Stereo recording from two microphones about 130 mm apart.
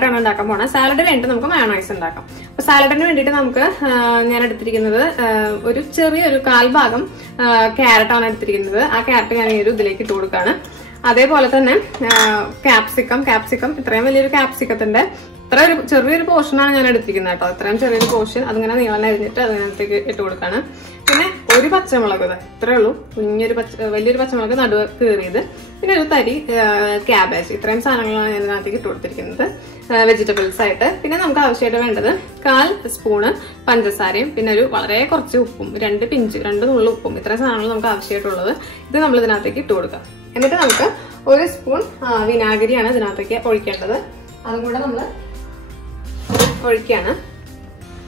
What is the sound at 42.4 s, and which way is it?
A woman's voice, 35° left (ahead or behind).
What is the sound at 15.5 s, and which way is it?
A woman's voice, 30° left (ahead or behind).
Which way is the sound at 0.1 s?
25° left (ahead or behind).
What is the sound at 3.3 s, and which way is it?
A woman's voice, 35° left (ahead or behind).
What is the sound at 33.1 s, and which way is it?
A woman's voice, 35° left (ahead or behind).